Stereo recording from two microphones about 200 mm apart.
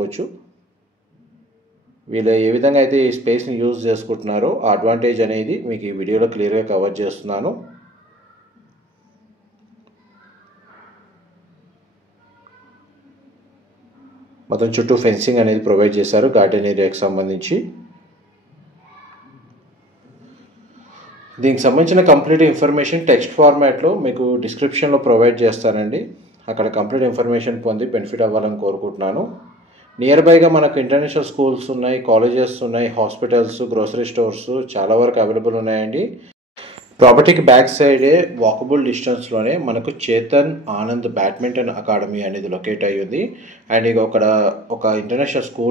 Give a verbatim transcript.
వచ్చు. వీళ్ళు ఏ విధంగా అయితే ఈ స్పేస్ని యూజ్ చేసుకుంటున్నారో ఆ అడ్వాంటేజ్ అనేది మీకు ఈ వీడియోలో క్లియర్గా కవర్ చేస్తున్నాను. మొత్తం చుట్టూ ఫెన్సింగ్ అనేది ప్రొవైడ్ చేశారు గార్డెన్ ఏరియాకి సంబంధించి. దీనికి సంబంధించిన కంప్లీట్ ఇన్ఫర్మేషన్ టెక్స్ట్ ఫార్మాట్లో మీకు డిస్క్రిప్షన్లో ప్రొవైడ్ చేస్తానండి. అక్కడ కంప్లీట్ ఇన్ఫర్మేషన్ పొంది బెనిఫిట్ అవ్వాలని కోరుకుంటున్నాను. నియర్ బైగా మనకు ఇంటర్నేషనల్ స్కూల్స్ ఉన్నాయి, కాలేజెస్ ఉన్నాయి, హాస్పిటల్స్, గ్రోసరీ స్టోర్స్ చాలా వరకు అవైలబుల్ ఉన్నాయండి. ప్రాపర్టీకి బ్యాక్ సైడే వాకబుల్ డిస్టెన్స్లోనే మనకు చేతన్ ఆనంద్ బ్యాడ్మింటన్ అకాడమీ అనేది లొకేట్ అయ్యింది. అండ్ ఇక ఒక ఒక ఇంటర్నేషనల్ స్కూల్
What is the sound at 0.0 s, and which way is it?
A man's voice, 30° right (ahead or behind).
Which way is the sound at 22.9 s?
35° right (ahead or behind).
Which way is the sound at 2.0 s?
35° right (ahead or behind).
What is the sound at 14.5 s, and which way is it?
Speech, 30° right (ahead or behind).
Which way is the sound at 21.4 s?
40° right (ahead or behind).